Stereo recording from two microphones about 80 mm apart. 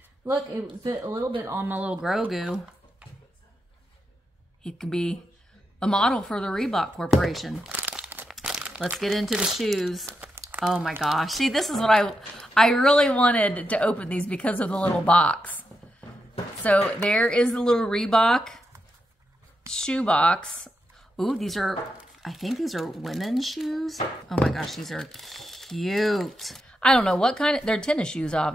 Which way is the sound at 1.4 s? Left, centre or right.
Right.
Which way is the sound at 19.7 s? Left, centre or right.
Centre.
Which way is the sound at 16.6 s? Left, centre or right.
Centre.